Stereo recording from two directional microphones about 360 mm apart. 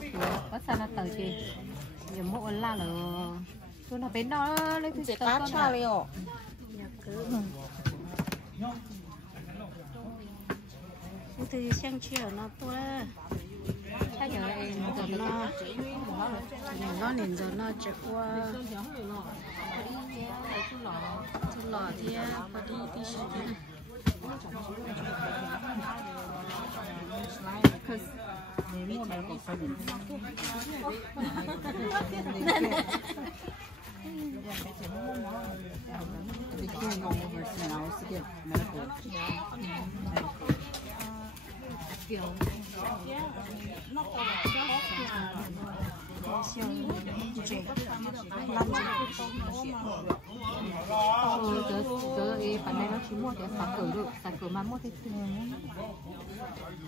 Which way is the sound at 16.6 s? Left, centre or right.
Centre.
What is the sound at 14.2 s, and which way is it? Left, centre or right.
A woman's voice, left.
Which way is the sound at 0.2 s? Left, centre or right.
Centre.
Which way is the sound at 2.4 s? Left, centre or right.
Centre.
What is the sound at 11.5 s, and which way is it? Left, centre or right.
Speech, centre.